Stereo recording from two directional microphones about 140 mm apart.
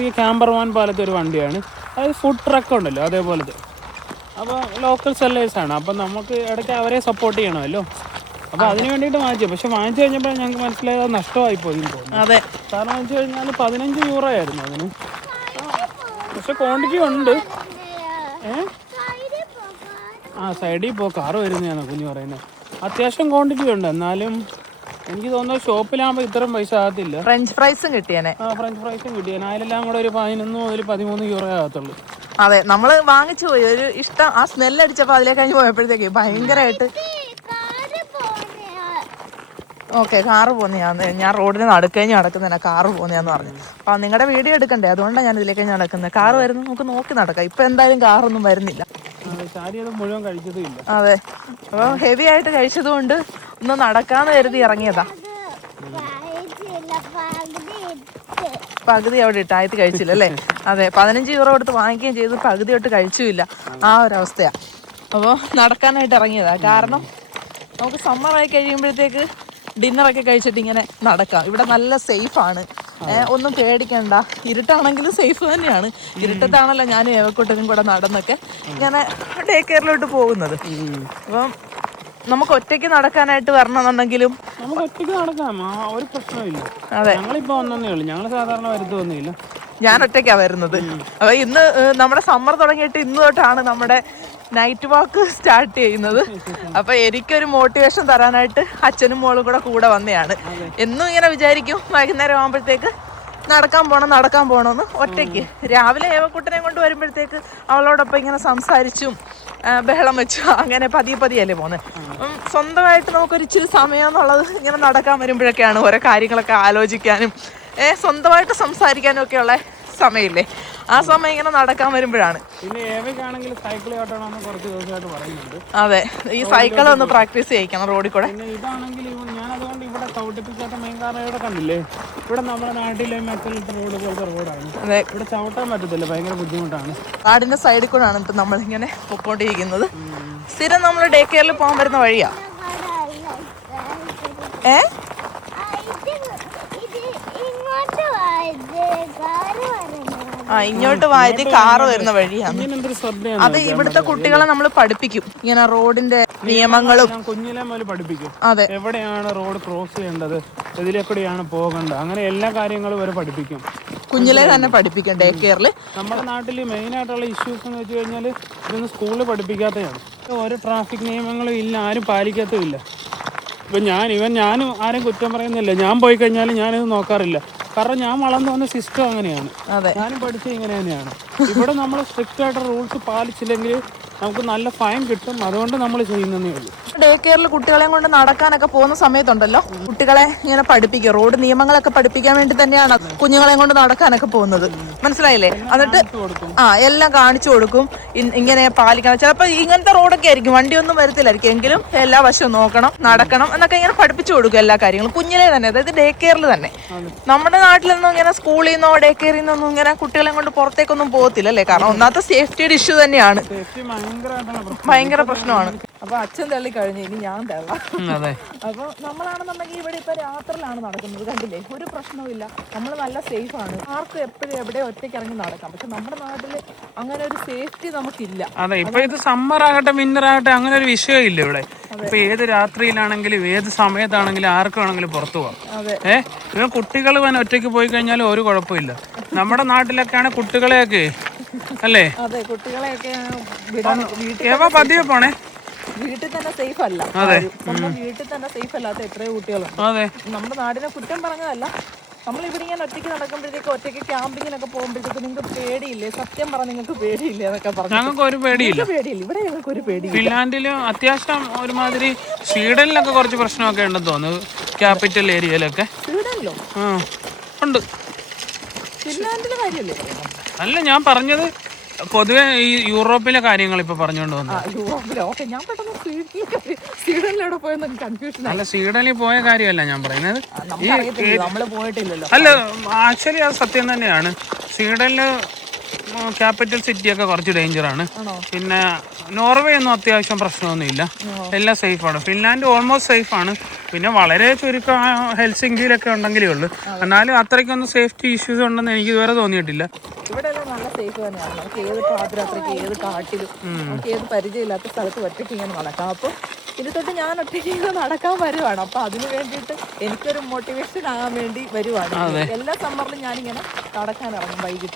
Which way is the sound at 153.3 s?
20° left (ahead or behind).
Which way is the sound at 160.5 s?
Centre (ahead or behind).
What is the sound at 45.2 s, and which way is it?
Speech, 25° left (ahead or behind).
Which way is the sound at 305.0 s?
Centre (ahead or behind).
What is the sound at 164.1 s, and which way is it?
Speech, 30° left (ahead or behind).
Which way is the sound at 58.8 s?
20° left (ahead or behind).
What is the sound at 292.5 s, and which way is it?
Speech, 20° right (ahead or behind).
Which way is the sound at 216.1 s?
Centre (ahead or behind).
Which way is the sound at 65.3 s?
40° left (ahead or behind).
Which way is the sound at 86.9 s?
10° left (ahead or behind).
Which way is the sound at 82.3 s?
10° left (ahead or behind).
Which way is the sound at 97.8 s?
20° left (ahead or behind).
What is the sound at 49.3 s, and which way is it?
Speech, 5° right (ahead or behind).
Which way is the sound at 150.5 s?
10° left (ahead or behind).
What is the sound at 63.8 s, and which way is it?
Speech, 25° left (ahead or behind).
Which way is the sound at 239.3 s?
15° right (ahead or behind).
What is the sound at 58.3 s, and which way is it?
Clip-clop, 5° right (ahead or behind).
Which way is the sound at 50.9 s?
25° left (ahead or behind).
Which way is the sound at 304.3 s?
25° left (ahead or behind).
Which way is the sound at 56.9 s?
30° right (ahead or behind).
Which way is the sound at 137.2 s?
25° left (ahead or behind).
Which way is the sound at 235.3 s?
Centre (ahead or behind).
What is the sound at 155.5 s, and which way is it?
Speech, 30° left (ahead or behind).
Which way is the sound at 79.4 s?
15° right (ahead or behind).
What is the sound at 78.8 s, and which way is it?
Speech, 20° left (ahead or behind).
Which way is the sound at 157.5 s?
5° right (ahead or behind).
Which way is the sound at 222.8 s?
Centre (ahead or behind).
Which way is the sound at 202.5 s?
15° left (ahead or behind).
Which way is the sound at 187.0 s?
30° left (ahead or behind).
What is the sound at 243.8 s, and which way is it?
Speech, 20° right (ahead or behind).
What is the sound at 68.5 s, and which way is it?
Speech, 40° left (ahead or behind).